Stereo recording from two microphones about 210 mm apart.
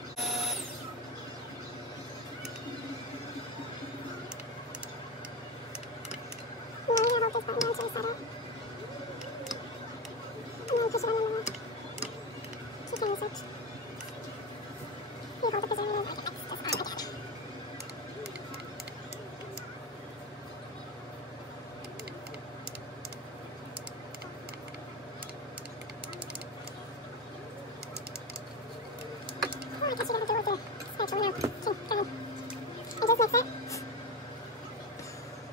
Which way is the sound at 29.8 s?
20° left (ahead or behind).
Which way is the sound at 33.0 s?
15° left (ahead or behind).